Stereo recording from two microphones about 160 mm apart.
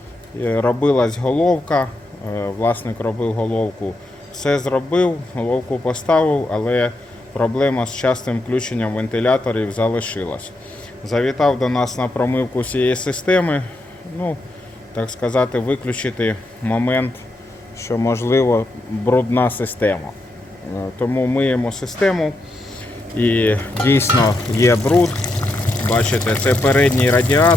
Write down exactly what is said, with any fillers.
робилась головка, власник робив головку. Все зробив, головку поставив, але проблема з частим включенням вентиляторів залишилась. Завітав до нас на промивку цієї системи, ну, так сказати, виключити момент, що можливо брудна система. Тому миємо систему і дійсно є бруд. Бачите, це передній радіатор.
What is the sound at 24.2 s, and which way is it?
Frying, 20° left (ahead or behind).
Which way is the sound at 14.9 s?
10° left (ahead or behind).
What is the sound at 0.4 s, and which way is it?
A man's voice, 10° left (ahead or behind).